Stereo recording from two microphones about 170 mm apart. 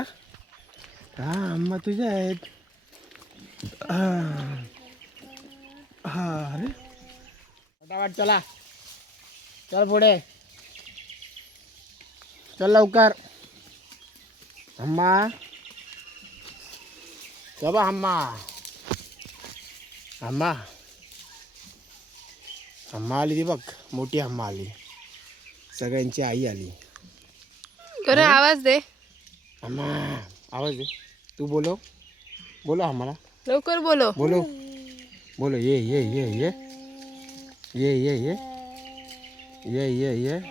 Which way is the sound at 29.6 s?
10° right (ahead or behind).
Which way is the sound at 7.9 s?
75° left (ahead or behind).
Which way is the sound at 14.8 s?
25° right (ahead or behind).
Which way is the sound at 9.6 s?
75° left (ahead or behind).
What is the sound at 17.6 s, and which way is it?
Speech, 15° right (ahead or behind).